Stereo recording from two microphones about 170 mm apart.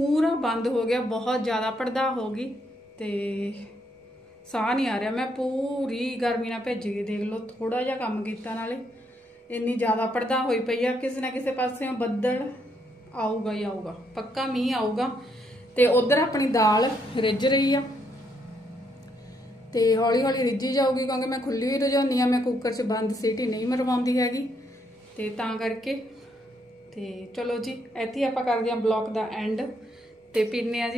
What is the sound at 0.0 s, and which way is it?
A woman's voice, centre (ahead or behind).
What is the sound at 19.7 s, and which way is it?
A woman's voice, 20° left (ahead or behind).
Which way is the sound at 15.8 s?
10° left (ahead or behind).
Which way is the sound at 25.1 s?
5° left (ahead or behind).